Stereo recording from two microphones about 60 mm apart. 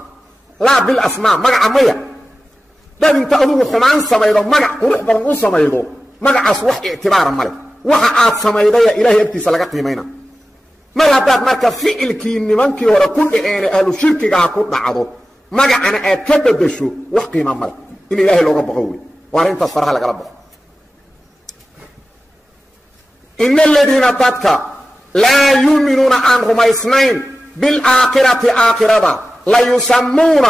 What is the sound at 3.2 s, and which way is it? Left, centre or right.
A man's voice, centre.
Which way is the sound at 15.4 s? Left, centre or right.
Centre.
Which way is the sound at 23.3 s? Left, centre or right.
Centre.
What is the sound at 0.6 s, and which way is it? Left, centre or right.
A man's voice, centre.